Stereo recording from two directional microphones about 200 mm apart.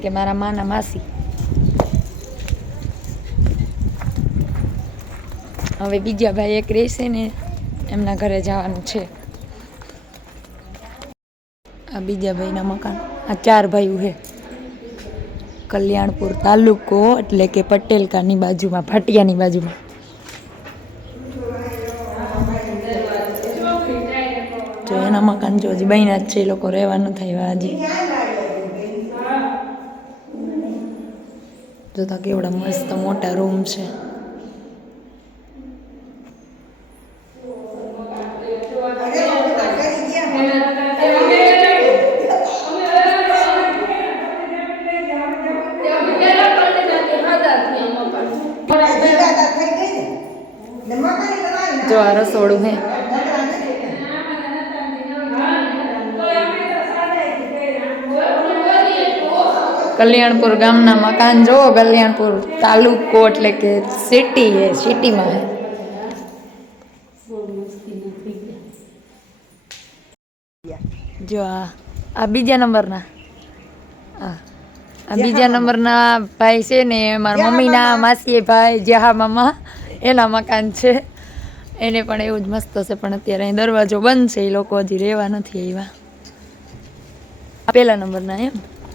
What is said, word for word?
કે મારા માના માસી. હવે બીજા ભાઈ એક રહેશે ને એમના ઘરે જવાનું છે. આ બીજા ભાઈના મકાન. આ ચાર ભાઈઓ છે. કલ્યાણપુર તાલુકો એટલે કે પટેલકાની બાજુમાં, ભાટિયાની બાજુમાં. જો એના મકાન જો હજી બન્યા જ છે, એ લોકો રહેવા ન થાય હજી. જોતા કેવડા મસ્ત મોટા રૂમ છે. જો આ રસોડું હે. કલ્યાણપુર ગામના મકાન જો. કલ્યાણપુર તાલુકો એટલે કે સિટી હે, સિટીમાં હે. જો આ આ બીજા નંબરના આ આ બીજા નંબરના ભાઈ છે ને મારા મમ્મીના માસી ભાઈ જ્યાં મામા એના મકાન છે. એને પણ એવું જ મસ્ત છે, પણ અત્યારે અહીં દરવાજો બંધ છે. એ લોકો હજી રહેવા નથી આવ્યા. પેલા નંબરના એમ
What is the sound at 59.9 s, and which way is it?
A woman's voice, 5° left (ahead or behind).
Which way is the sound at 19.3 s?
20° left (ahead or behind).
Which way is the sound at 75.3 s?
5° left (ahead or behind).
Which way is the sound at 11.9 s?
Centre (ahead or behind).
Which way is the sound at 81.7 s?
5° right (ahead or behind).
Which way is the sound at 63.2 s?
5° left (ahead or behind).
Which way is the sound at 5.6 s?
Centre (ahead or behind).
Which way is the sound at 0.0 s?
Centre (ahead or behind).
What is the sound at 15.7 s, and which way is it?
Speech, 10° left (ahead or behind).